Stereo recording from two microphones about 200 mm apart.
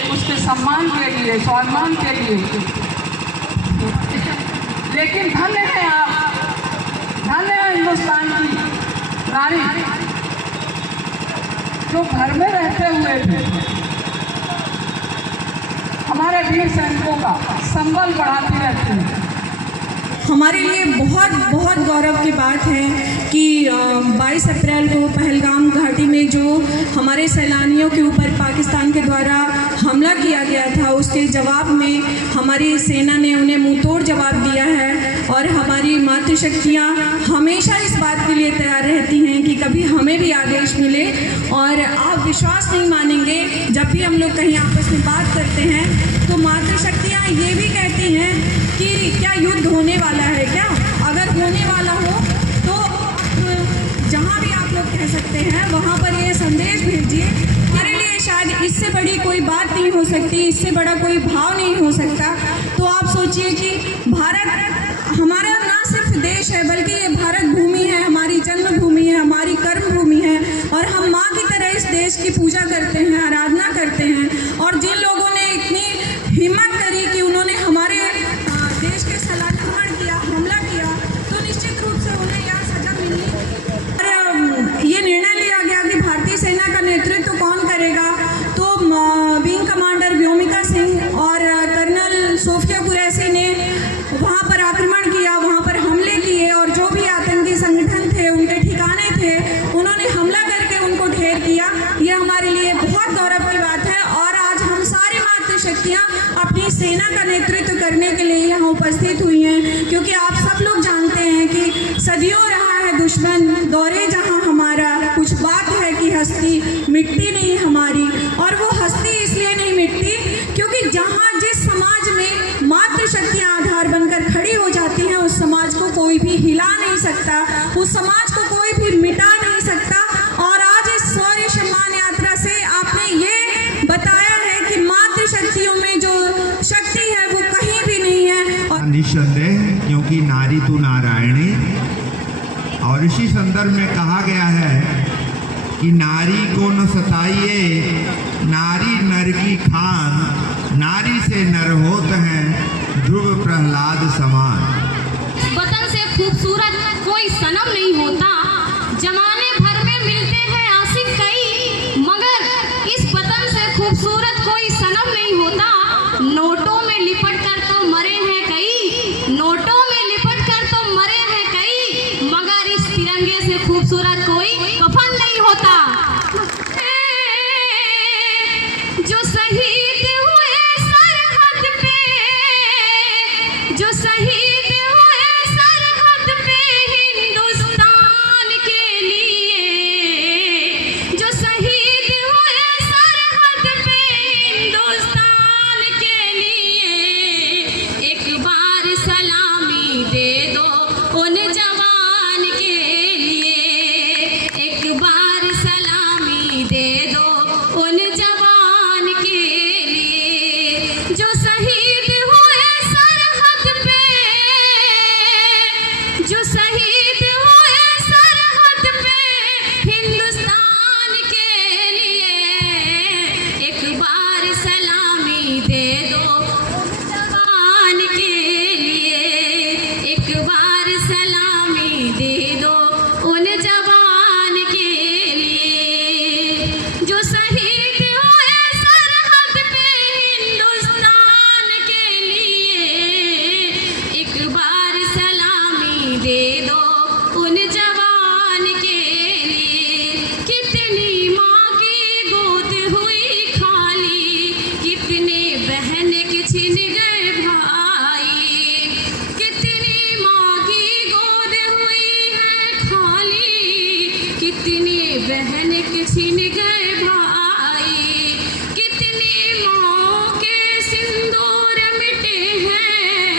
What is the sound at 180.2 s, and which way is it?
Music, 35° right (ahead or behind).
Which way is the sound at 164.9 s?
30° right (ahead or behind).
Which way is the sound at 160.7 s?
35° right (ahead or behind).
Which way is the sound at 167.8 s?
30° right (ahead or behind).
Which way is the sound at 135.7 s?
45° right (ahead or behind).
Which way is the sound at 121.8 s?
45° right (ahead or behind).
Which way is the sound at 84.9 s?
40° right (ahead or behind).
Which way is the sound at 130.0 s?
45° right (ahead or behind).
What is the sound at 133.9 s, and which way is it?
Music, 45° right (ahead or behind).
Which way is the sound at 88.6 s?
45° right (ahead or behind).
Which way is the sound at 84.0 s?
40° right (ahead or behind).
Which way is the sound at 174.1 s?
35° right (ahead or behind).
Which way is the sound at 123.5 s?
40° right (ahead or behind).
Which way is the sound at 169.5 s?
30° right (ahead or behind).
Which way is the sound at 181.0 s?
35° right (ahead or behind).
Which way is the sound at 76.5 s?
45° right (ahead or behind).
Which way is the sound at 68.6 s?
45° right (ahead or behind).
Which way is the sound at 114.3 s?
45° right (ahead or behind).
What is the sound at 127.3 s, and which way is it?
Music, 40° right (ahead or behind).